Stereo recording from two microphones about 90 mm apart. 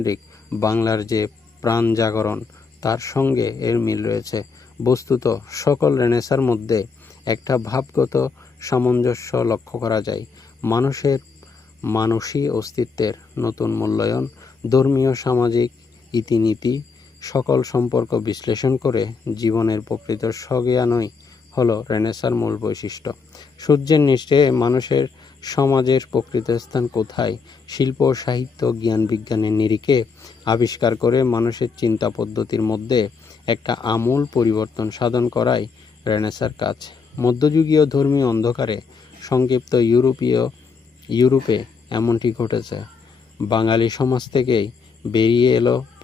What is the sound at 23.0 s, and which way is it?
Speech, 45° left (ahead or behind).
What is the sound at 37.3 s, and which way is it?
Speech, 45° left (ahead or behind).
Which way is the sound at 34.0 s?
30° left (ahead or behind).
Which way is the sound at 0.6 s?
35° left (ahead or behind).